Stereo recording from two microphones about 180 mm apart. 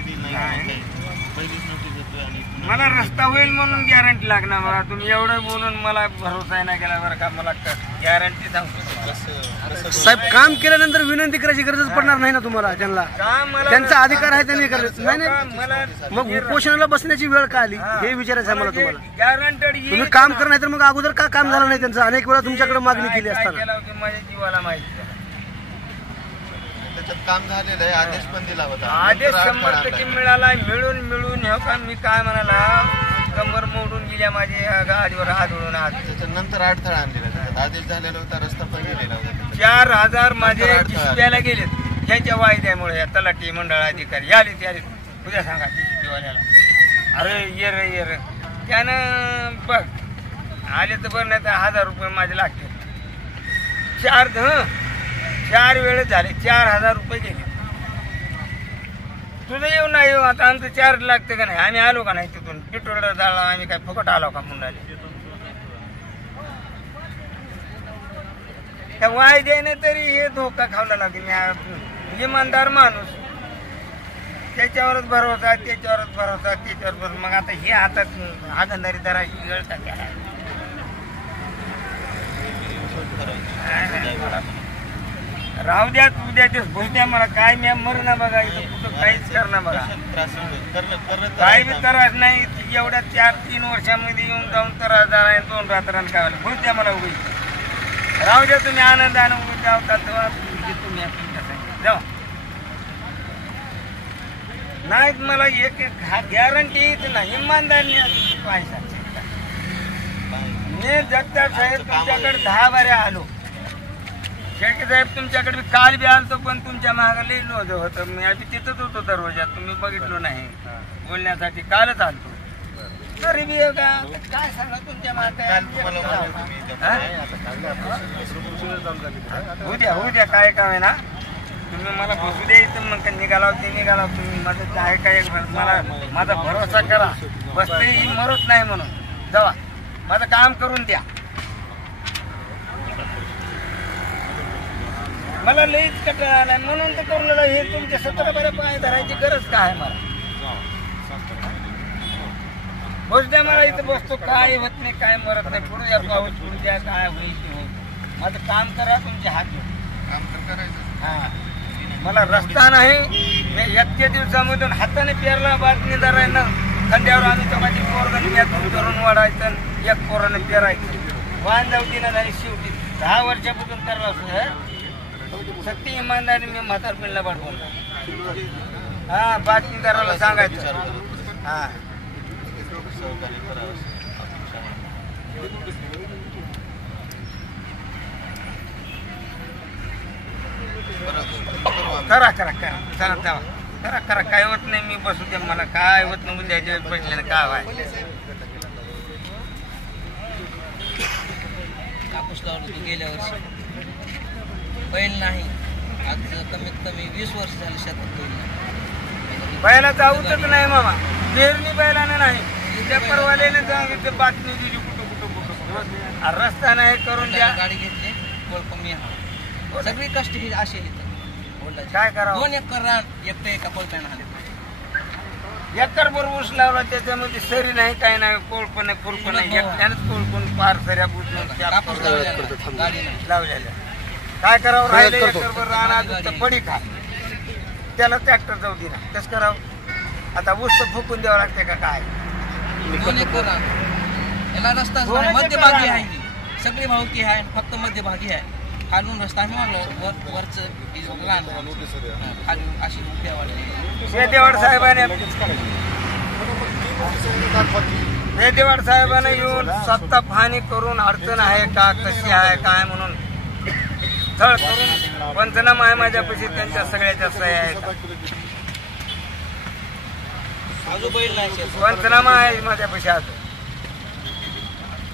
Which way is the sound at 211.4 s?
15° right (ahead or behind).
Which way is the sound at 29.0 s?
10° right (ahead or behind).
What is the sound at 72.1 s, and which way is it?
Speech, 15° left (ahead or behind).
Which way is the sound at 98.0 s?
65° right (ahead or behind).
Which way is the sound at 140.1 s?
20° left (ahead or behind).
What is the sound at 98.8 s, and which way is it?
Speech, 10° left (ahead or behind).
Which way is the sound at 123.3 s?
20° left (ahead or behind).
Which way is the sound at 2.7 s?
15° left (ahead or behind).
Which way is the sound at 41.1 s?
Centre (ahead or behind).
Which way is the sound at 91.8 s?
15° left (ahead or behind).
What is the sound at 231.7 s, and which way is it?
Speech, 30° left (ahead or behind).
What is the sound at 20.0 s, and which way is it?
Speech, 10° left (ahead or behind).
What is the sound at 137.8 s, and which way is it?
Speech, 20° left (ahead or behind).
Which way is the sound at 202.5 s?
35° left (ahead or behind).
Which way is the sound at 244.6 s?
30° left (ahead or behind).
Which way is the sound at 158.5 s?
30° left (ahead or behind).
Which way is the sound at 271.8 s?
10° right (ahead or behind).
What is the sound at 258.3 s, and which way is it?
Speech, 20° right (ahead or behind).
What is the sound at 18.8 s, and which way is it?
Speech, 15° right (ahead or behind).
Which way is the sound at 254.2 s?
10° right (ahead or behind).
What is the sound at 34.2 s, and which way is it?
Speech, 10° right (ahead or behind).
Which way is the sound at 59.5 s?
5° right (ahead or behind).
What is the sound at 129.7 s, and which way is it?
Speech, 20° left (ahead or behind).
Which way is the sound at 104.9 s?
15° left (ahead or behind).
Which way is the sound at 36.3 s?
25° left (ahead or behind).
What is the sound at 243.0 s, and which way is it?
Speech, 30° left (ahead or behind).